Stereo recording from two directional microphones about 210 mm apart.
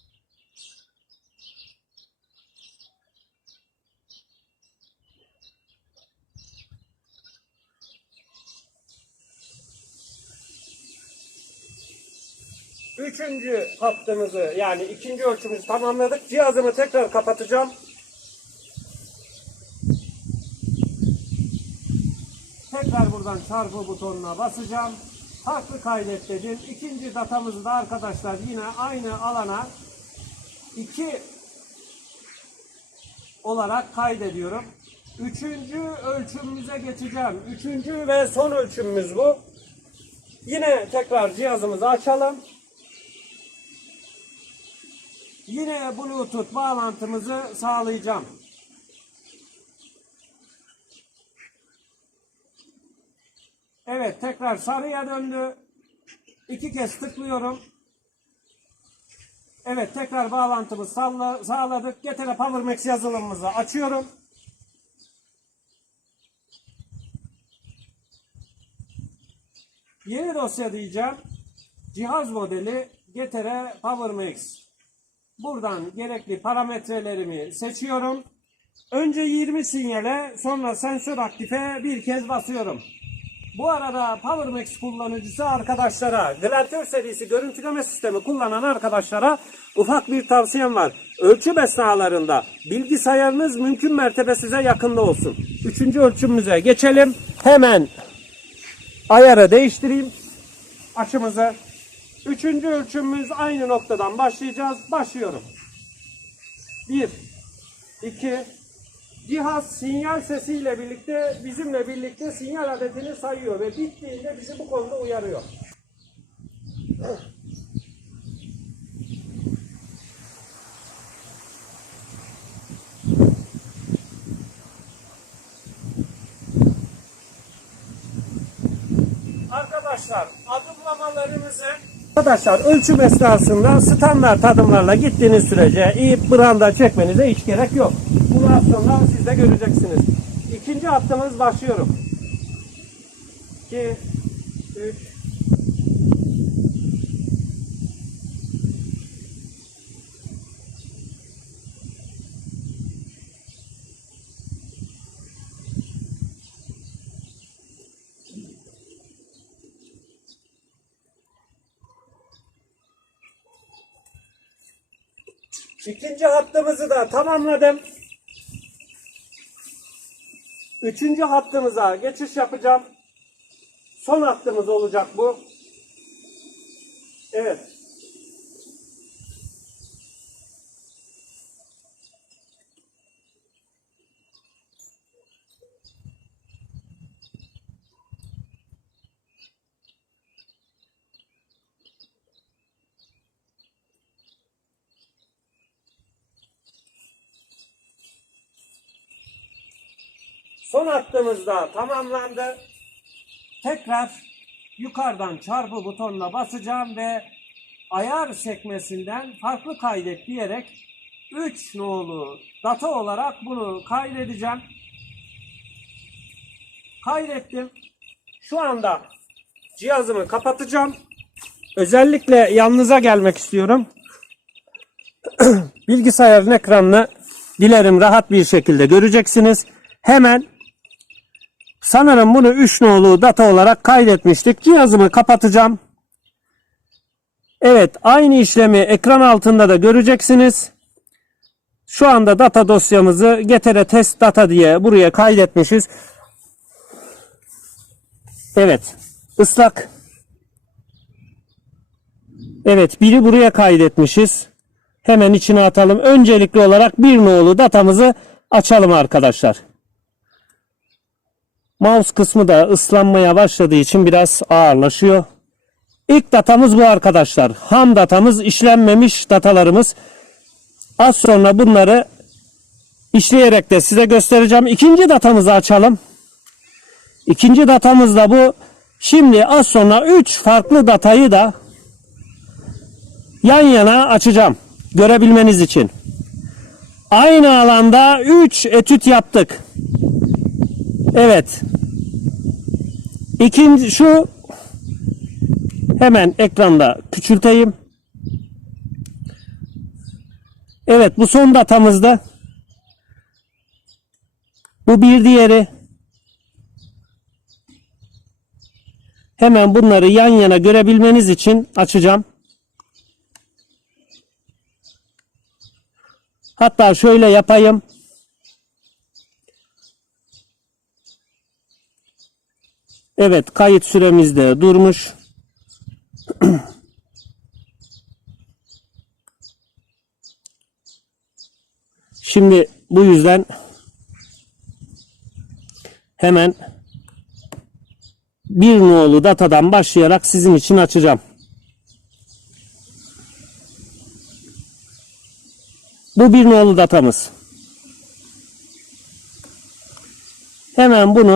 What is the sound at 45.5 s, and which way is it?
Speech, 15° left (ahead or behind).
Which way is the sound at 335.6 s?
30° left (ahead or behind).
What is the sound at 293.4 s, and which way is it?
Speech, 30° left (ahead or behind).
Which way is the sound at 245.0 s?
15° left (ahead or behind).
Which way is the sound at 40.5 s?
10° left (ahead or behind).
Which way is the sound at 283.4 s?
30° left (ahead or behind).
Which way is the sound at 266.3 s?
25° left (ahead or behind).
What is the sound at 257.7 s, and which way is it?
A man's voice, 30° left (ahead or behind).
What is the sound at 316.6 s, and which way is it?
Speech, 30° left (ahead or behind).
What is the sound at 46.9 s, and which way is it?
Speech, 15° left (ahead or behind).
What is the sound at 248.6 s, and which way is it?
Speech, 25° left (ahead or behind).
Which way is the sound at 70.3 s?
15° left (ahead or behind).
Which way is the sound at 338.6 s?
25° left (ahead or behind).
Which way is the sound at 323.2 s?
25° left (ahead or behind).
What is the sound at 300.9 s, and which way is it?
Speech, 30° left (ahead or behind).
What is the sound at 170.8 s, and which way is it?
Speech, 15° left (ahead or behind).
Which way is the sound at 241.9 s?
10° left (ahead or behind).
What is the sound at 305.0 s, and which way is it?
A man's voice, 30° left (ahead or behind).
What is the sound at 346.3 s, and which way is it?
Speech, 30° left (ahead or behind).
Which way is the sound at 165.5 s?
15° right (ahead or behind).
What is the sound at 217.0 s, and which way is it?
Speech, 10° left (ahead or behind).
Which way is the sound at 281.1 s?
30° left (ahead or behind).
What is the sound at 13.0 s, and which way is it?
Speech, 10° right (ahead or behind).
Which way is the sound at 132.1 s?
15° right (ahead or behind).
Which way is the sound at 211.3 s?
10° left (ahead or behind).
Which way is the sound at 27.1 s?
15° left (ahead or behind).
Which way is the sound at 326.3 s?
20° left (ahead or behind).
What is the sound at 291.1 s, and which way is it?
Speech, 30° left (ahead or behind).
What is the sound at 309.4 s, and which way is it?
A man's voice, 35° left (ahead or behind).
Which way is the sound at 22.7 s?
20° left (ahead or behind).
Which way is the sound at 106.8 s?
Centre (ahead or behind).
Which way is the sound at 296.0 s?
35° left (ahead or behind).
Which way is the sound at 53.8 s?
15° left (ahead or behind).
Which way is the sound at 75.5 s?
15° left (ahead or behind).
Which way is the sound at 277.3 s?
25° left (ahead or behind).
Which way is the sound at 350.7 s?
30° left (ahead or behind).